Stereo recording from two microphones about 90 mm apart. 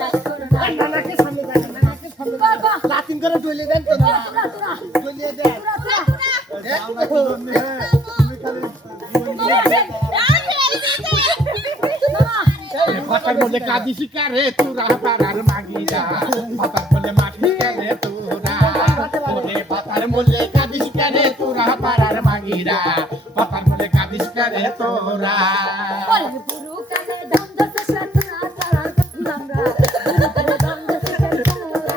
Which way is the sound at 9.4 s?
60° right (ahead or behind).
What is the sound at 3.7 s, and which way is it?
Speech, 65° right (ahead or behind).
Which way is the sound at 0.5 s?
50° right (ahead or behind).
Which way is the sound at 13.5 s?
65° right (ahead or behind).